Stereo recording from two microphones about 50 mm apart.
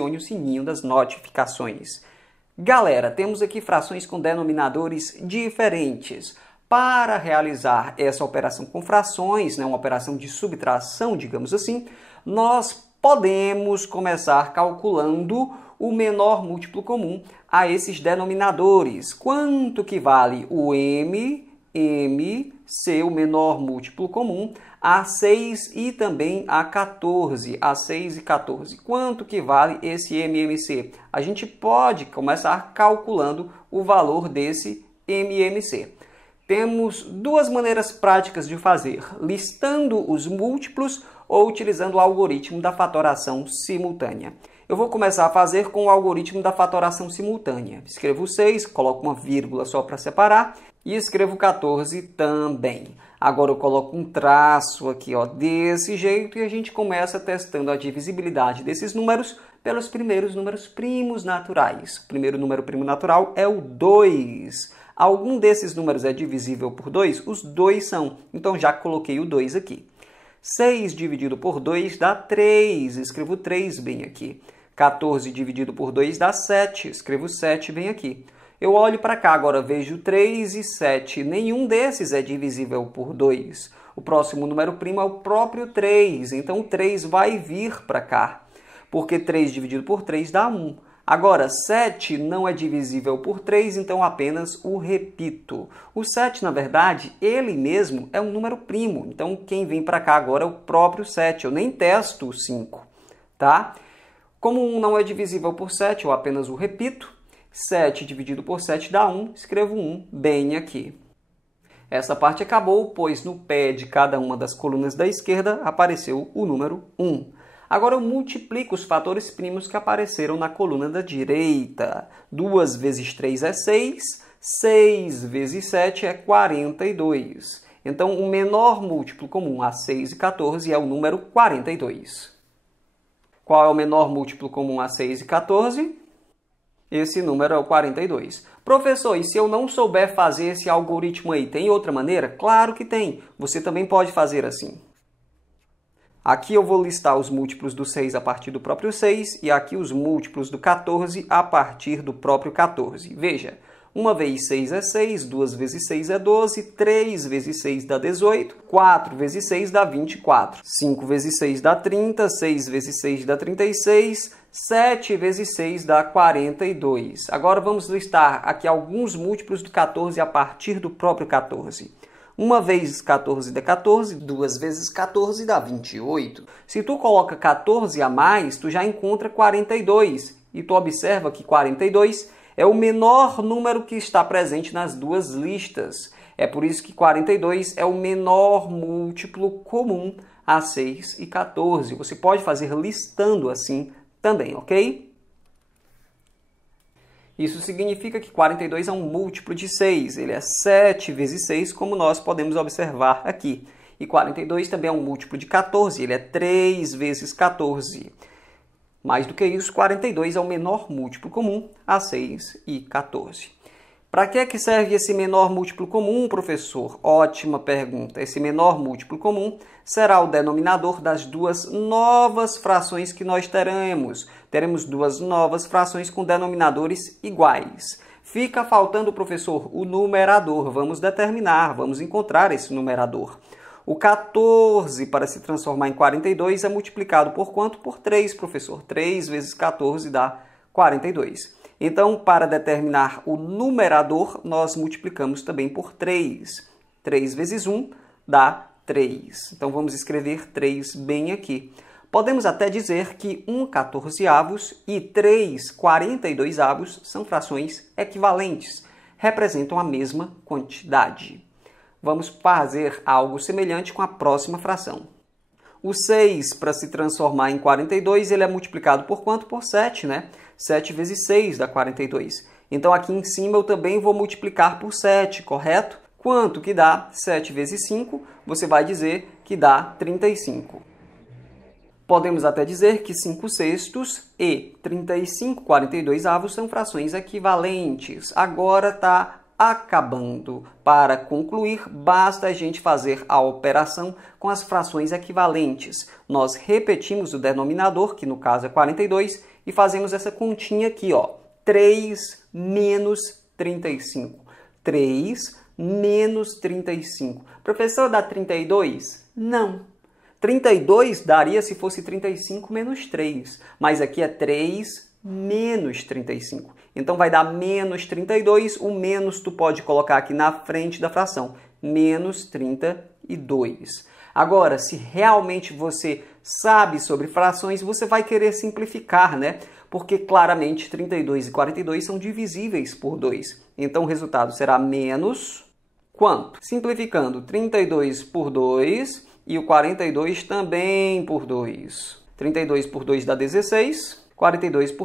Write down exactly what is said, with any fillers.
acione o sininho das notificações. Galera, temos aqui frações com denominadores diferentes. Para realizar essa operação com frações, né, uma operação de subtração, digamos assim, nós podemos começar calculando o menor múltiplo comum a esses denominadores. Quanto que vale o m, m ser o menor múltiplo comum a seis e também a quatorze, a seis e quatorze. Quanto que vale esse M M C? A gente pode começar calculando o valor desse M M C. Temos duas maneiras práticas de fazer, listando os múltiplos ou utilizando o algoritmo da fatoração simultânea. Eu vou começar a fazer com o algoritmo da fatoração simultânea. Escrevo seis, coloco uma vírgula só para separar e escrevo quatorze também. Agora eu coloco um traço aqui, ó, desse jeito, e a gente começa testando a divisibilidade desses números pelos primeiros números primos naturais. O primeiro número primo natural é o dois. Algum desses números é divisível por dois? Os dois são. Então já coloquei o dois aqui. seis dividido por dois dá três. Escrevo três bem aqui. quatorze dividido por dois dá sete. Escrevo sete bem aqui. Eu olho para cá, agora vejo três e sete. Nenhum desses é divisível por dois. O próximo número primo é o próprio três. Então o três vai vir para cá. Porque três dividido por três dá um. Agora, sete não é divisível por três, então apenas o repito. O sete, na verdade, ele mesmo é um número primo. Então, quem vem para cá agora é o próprio sete. Eu nem testo o cinco, tá? Como um não é divisível por sete, eu apenas o repito. sete dividido por sete dá um. Escrevo um bem aqui. Essa parte acabou, pois no pé de cada uma das colunas da esquerda apareceu o número um. Agora eu multiplico os fatores primos que apareceram na coluna da direita. duas vezes três é seis, seis vezes sete é quarenta e dois. Então, o menor múltiplo comum a seis e quatorze é o número quarenta e dois. Qual é o menor múltiplo comum a seis e quatorze? Esse número é o quarenta e dois. Professor, e se eu não souber fazer esse algoritmo aí, tem outra maneira? Claro que tem. Você também pode fazer assim. Aqui eu vou listar os múltiplos do seis a partir do próprio seis e aqui os múltiplos do quatorze a partir do próprio quatorze. Veja, uma vez seis é seis, duas vezes seis é doze, três vezes seis dá dezoito, quatro vezes seis dá vinte e quatro, cinco vezes seis dá trinta, seis vezes seis dá trinta e seis, sete vezes seis dá quarenta e dois. Agora vamos listar aqui alguns múltiplos do quatorze a partir do próprio quatorze. uma vezes quatorze dá quatorze, duas vezes quatorze dá vinte e oito. Se tu coloca quatorze a mais, tu já encontra quarenta e dois. E tu observa que quarenta e dois é o menor número que está presente nas duas listas. É por isso que quarenta e dois é o menor múltiplo comum a seis e quatorze. Você pode fazer listando assim também, ok? Isso significa que quarenta e dois é um múltiplo de seis. Ele é sete vezes seis, como nós podemos observar aqui. E quarenta e dois também é um múltiplo de quatorze. Ele é três vezes quatorze. Mais do que isso, quarenta e dois é o menor múltiplo comum a seis e quatorze. Para que é que serve esse menor múltiplo comum, professor? Ótima pergunta. Esse menor múltiplo comum será o denominador das duas novas frações que nós teremos. Teremos duas novas frações com denominadores iguais. Fica faltando, professor, o numerador. Vamos determinar, vamos encontrar esse numerador. O quatorze, para se transformar em quarenta e dois, é multiplicado por quanto? Por três, professor. três vezes quatorze dá quarenta e dois. Então, para determinar o numerador, nós multiplicamos também por três. três vezes um dá três. Então, vamos escrever três bem aqui. Podemos até dizer que um quatorzeavos e três quarenta e dois avos são frações equivalentes, representam a mesma quantidade. Vamos fazer algo semelhante com a próxima fração. O seis, para se transformar em quarenta e dois, ele é multiplicado por quanto? Por sete, né? sete vezes seis dá quarenta e dois. Então, aqui em cima eu também vou multiplicar por sete, correto? Quanto que dá sete vezes cinco? Você vai dizer que dá trinta e cinco. Podemos até dizer que cinco sextos e trinta e cinco quarenta e dois avos são frações equivalentes. Agora está acabando. Para concluir, basta a gente fazer a operação com as frações equivalentes. Nós repetimos o denominador, que no caso é quarenta e dois, e fazemos essa continha aqui, ó. três menos trinta e cinco. três menos trinta e cinco. Professor, dá trinta e dois? Não. trinta e dois daria se fosse trinta e cinco menos três. Mas aqui é três menos trinta e cinco. Então vai dar menos trinta e dois. O menos tu pode colocar aqui na frente da fração. Menos trinta e dois. Agora, se realmente você sabe sobre frações, você vai querer simplificar, né? Porque claramente trinta e dois e quarenta e dois são divisíveis por dois. Então o resultado será menos quanto? Simplificando, trinta e dois por dois e o quarenta e dois também por dois. trinta e dois por dois dá dezesseis, quarenta e dois por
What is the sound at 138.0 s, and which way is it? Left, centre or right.
Speech, right.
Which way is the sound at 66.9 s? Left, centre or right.
Centre.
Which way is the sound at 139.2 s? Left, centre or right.
Right.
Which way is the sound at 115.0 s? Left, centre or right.
Right.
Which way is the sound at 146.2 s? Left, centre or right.
Centre.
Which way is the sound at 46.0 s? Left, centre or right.
Centre.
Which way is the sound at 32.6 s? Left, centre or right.
Centre.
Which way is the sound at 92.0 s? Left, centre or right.
Right.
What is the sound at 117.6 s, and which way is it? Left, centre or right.
Speech, right.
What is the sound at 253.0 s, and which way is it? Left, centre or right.
Speech, centre.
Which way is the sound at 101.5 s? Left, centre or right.
Right.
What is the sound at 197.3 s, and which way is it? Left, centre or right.
Speech, right.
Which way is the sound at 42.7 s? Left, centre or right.
Centre.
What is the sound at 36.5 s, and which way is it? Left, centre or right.
Speech, centre.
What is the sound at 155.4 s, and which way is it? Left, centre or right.
Speech, centre.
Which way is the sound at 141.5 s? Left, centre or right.
Centre.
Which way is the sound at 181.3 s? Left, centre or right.
Centre.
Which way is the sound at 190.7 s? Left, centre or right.
Centre.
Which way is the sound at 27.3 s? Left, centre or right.
Right.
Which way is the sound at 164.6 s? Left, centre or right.
Right.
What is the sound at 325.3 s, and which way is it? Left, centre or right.
Speech, centre.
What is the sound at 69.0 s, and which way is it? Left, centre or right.
Speech, centre.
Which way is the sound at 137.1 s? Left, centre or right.
Right.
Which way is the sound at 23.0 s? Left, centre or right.
Right.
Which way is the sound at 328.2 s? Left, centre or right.
Centre.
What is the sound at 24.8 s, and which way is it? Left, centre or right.
Speech, centre.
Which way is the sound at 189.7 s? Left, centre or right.
Centre.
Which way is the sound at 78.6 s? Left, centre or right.
Centre.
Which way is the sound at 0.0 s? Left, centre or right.
Centre.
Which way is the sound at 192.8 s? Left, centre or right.
Centre.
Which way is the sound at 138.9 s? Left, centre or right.
Centre.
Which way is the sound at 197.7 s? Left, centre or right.
Centre.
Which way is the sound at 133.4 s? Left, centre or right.
Centre.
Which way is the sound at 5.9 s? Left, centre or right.
Centre.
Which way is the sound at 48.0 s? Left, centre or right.
Centre.